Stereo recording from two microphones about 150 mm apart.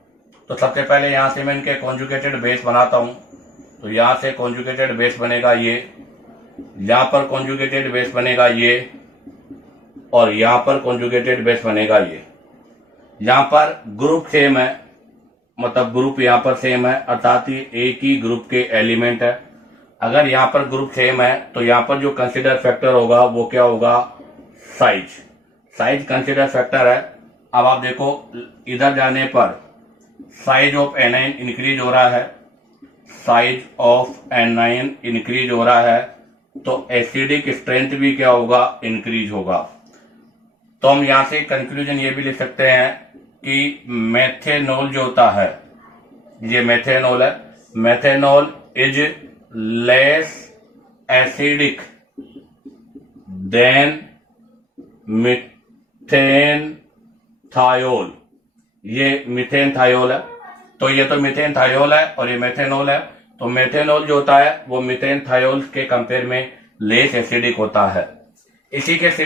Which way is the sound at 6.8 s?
15° left (ahead or behind).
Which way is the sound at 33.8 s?
10° left (ahead or behind).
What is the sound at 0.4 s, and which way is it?
Speech, 20° left (ahead or behind).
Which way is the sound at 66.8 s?
15° left (ahead or behind).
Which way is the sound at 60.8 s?
15° left (ahead or behind).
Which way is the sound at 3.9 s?
20° left (ahead or behind).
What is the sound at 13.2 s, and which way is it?
Speech, 10° left (ahead or behind).